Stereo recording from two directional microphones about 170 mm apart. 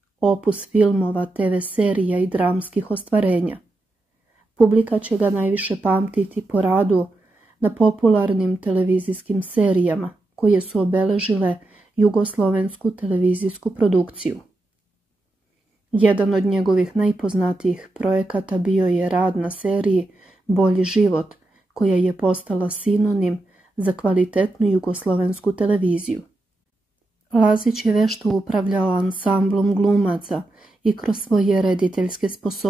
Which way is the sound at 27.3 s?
5° right (ahead or behind).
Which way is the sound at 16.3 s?
5° right (ahead or behind).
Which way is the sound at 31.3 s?
5° right (ahead or behind).